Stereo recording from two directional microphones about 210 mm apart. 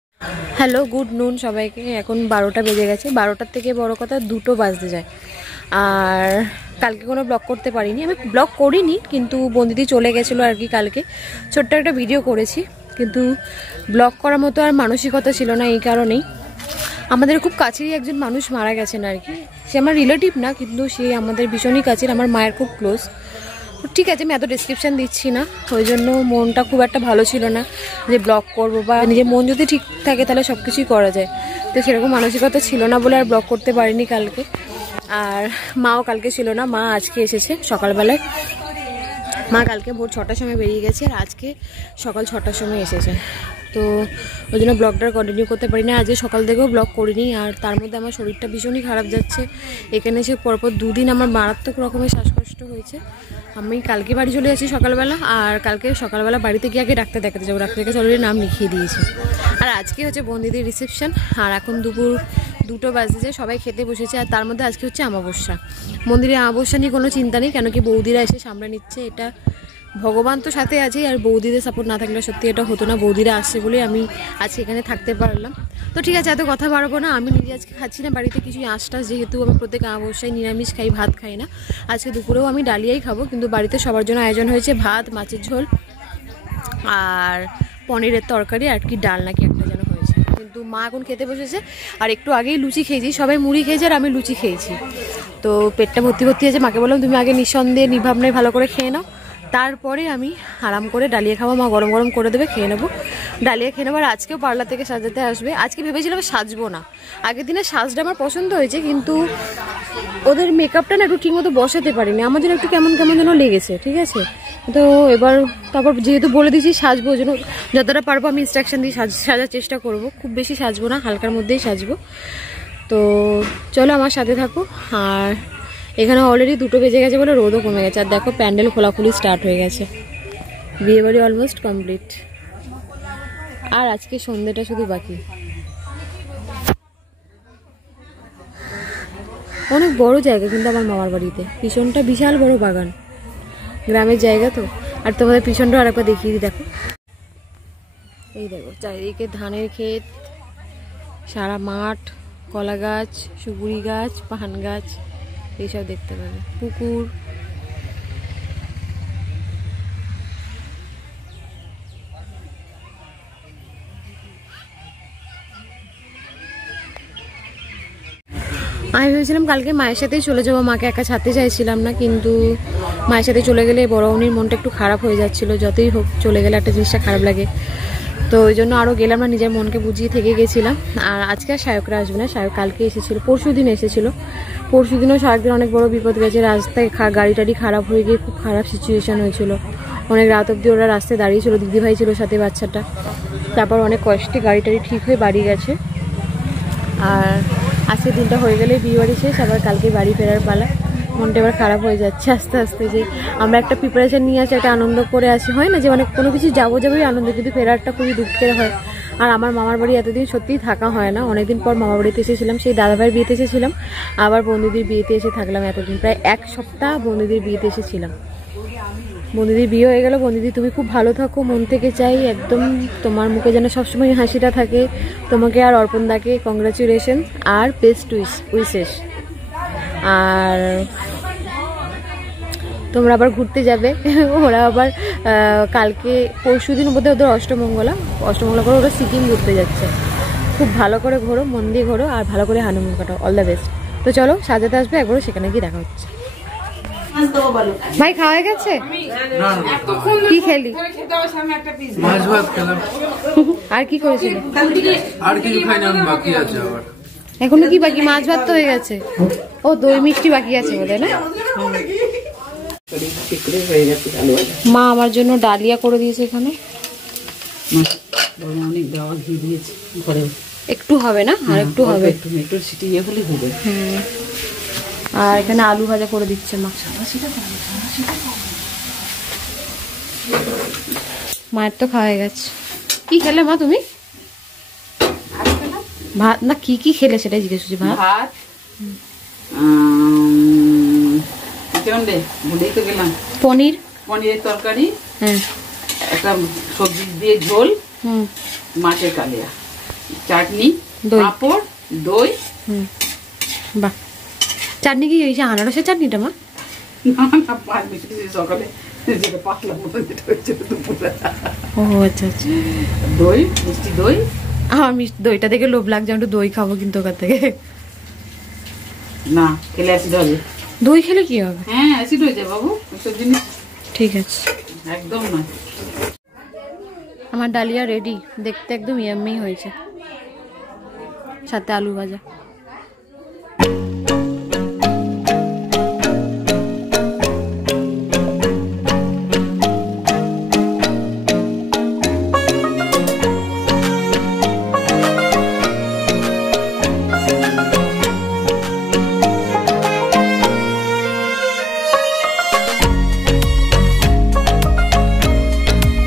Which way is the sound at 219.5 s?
5° right (ahead or behind).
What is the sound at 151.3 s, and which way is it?
Speech, 5° right (ahead or behind).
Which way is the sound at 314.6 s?
Centre (ahead or behind).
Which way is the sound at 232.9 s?
5° right (ahead or behind).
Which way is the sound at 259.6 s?
15° left (ahead or behind).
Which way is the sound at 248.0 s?
10° right (ahead or behind).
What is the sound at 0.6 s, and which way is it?
A woman's voice, centre (ahead or behind).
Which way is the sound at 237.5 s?
5° right (ahead or behind).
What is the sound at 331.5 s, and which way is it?
A woman's voice, 5° right (ahead or behind).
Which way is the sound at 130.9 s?
45° right (ahead or behind).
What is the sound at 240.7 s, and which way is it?
Speech, 5° right (ahead or behind).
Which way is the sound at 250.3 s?
10° right (ahead or behind).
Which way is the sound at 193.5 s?
Centre (ahead or behind).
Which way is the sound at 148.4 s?
10° right (ahead or behind).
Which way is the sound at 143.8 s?
10° right (ahead or behind).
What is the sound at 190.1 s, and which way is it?
Speech, 5° right (ahead or behind).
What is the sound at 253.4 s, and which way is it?
A man's voice, 5° right (ahead or behind).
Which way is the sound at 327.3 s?
5° right (ahead or behind).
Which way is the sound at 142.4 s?
45° right (ahead or behind).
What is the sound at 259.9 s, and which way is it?
Speech, 5° right (ahead or behind).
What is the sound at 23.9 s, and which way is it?
A woman's voice, centre (ahead or behind).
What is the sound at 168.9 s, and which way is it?
A woman's voice, 10° right (ahead or behind).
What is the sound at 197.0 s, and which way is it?
Speech, 5° right (ahead or behind).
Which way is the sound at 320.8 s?
Centre (ahead or behind).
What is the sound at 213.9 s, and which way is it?
A woman's voice, 5° right (ahead or behind).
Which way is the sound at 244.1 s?
Centre (ahead or behind).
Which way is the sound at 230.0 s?
5° right (ahead or behind).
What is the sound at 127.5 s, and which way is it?
A woman's voice, 15° right (ahead or behind).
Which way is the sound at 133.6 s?
25° right (ahead or behind).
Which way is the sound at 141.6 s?
30° right (ahead or behind).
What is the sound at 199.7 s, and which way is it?
Speech, 5° right (ahead or behind).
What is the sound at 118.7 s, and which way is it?
Speech, 10° right (ahead or behind).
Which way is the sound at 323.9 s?
5° right (ahead or behind).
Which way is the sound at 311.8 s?
5° right (ahead or behind).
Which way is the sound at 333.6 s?
Centre (ahead or behind).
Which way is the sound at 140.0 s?
5° right (ahead or behind).